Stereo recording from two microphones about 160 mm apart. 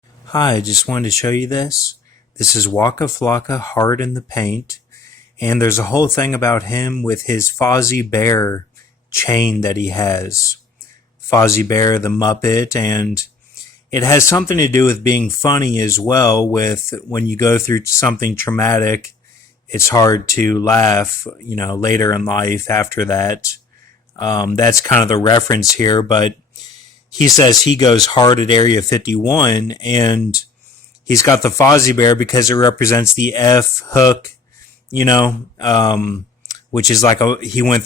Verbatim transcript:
Hi, I just wanted to show you this. This is Waka Flocka Hard in the Paint, and there's a whole thing about him with his Fozzie Bear chain that he has. Fozzie Bear the Muppet, and it has something to do with being funny as well. With when you go through something traumatic, it's hard to laugh, you know, later in life after that. Um, that's kind of the reference here, but he says he goes hard at Area fifty-one, and he's got the Fozzie Bear because it represents the F hook, you know, um, which is like a, he went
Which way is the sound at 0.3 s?
25° left (ahead or behind).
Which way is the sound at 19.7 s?
20° left (ahead or behind).